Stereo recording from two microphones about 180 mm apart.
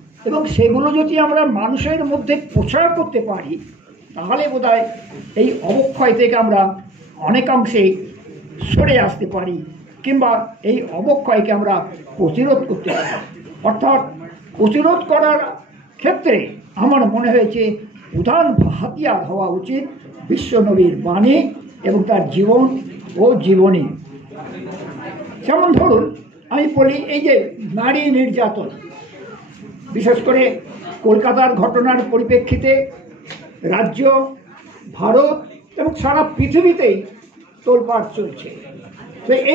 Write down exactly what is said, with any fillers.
এবং সেগুলো যদি আমরা মানুষের মধ্যে প্রচার করতে পারি তাহলে বোধহয় এই অবক্ষয় থেকে আমরা অনেকাংশে সরে আসতে পারি কিংবা এই অবক্ষয়কে আমরা প্রতিরোধ করতে পারি। অর্থাৎ প্রতিরোধ করার ক্ষেত্রে আমার মনে হয়েছে প্রধান হাতিয়ার হওয়া উচিত বিশ্বনবীর বাণী এবং তার জীবন ও জীবনী। যেমন ধরুন আমি বলি এই যে নারী নির্যাতন, বিশেষ করে কলকাতার ঘটনার পরিপ্রেক্ষিতে রাজ্য, ভারত এবং সারা পৃথিবীতেই তোলপাড় চলছে। তো এই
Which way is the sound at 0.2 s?
30° right (ahead or behind).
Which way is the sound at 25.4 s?
40° right (ahead or behind).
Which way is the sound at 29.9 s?
40° right (ahead or behind).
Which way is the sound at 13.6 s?
40° right (ahead or behind).